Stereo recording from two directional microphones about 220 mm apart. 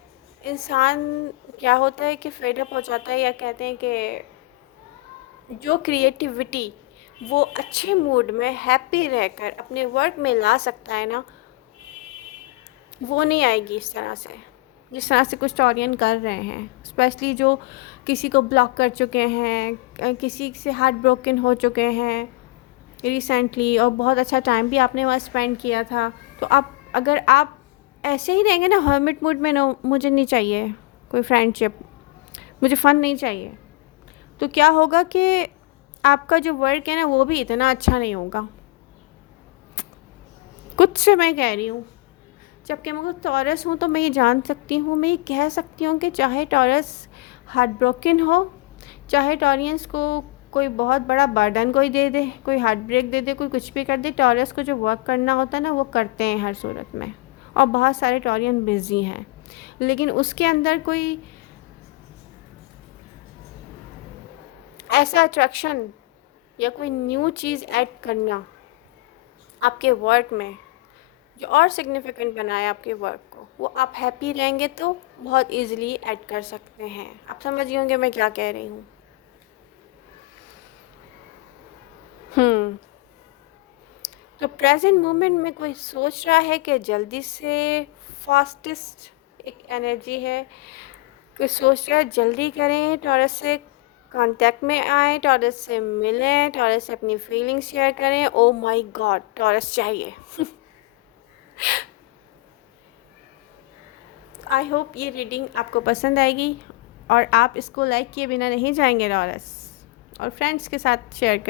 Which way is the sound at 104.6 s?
45° left (ahead or behind).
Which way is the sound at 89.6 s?
45° left (ahead or behind).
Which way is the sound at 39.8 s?
45° left (ahead or behind).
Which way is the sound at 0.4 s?
45° left (ahead or behind).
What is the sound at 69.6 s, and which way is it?
A woman's voice, 50° left (ahead or behind).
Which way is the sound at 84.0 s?
50° left (ahead or behind).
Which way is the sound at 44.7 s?
50° left (ahead or behind).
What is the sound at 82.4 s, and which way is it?
A woman's voice, 50° left (ahead or behind).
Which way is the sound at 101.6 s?
45° left (ahead or behind).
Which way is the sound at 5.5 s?
45° left (ahead or behind).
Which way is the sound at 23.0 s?
45° left (ahead or behind).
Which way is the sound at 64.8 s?
50° left (ahead or behind).